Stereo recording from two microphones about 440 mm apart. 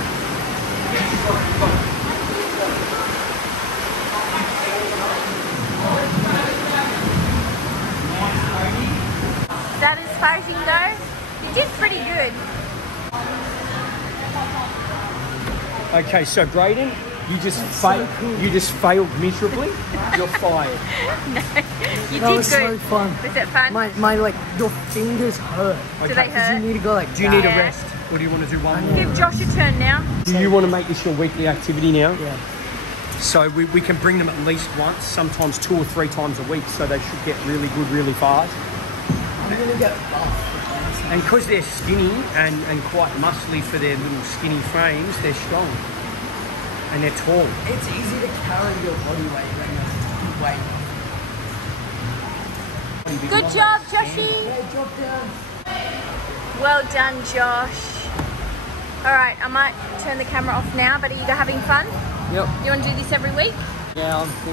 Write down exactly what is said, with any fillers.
That is spicy though. It is pretty good. Okay, so Brayden, you just failed. So cool. You just failed miserably. You're fired. No, you that did was good. So fun. Was it fun? My, my like your fingers hurt. Okay. Do they hurt? You need to go like. Do you need yeah. a rest, or do you want to do one more? Give Josh a turn now. Do you want to make this your weekly activity now? Yeah. So we, we can bring them at least once, sometimes two or three times a week, so they should get really good really fast. I'm gonna get buff. And because they're skinny and, and quite muscly for their little skinny frames, they're strong. And they're tall. It's easy to carry your body weight when you're weight. Good job, Joshy. Yeah, job done. Well done, Josh. All right, I might turn the camera off now, but are you having fun? Yep. You want to do this every week? Yeah, I'm cool.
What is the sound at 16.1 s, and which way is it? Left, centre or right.
Speech, centre.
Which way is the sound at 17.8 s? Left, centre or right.
Centre.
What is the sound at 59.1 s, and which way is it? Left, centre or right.
Speech, centre.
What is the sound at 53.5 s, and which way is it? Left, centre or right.
Speech, centre.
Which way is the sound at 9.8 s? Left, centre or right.
Centre.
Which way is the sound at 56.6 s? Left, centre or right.
Centre.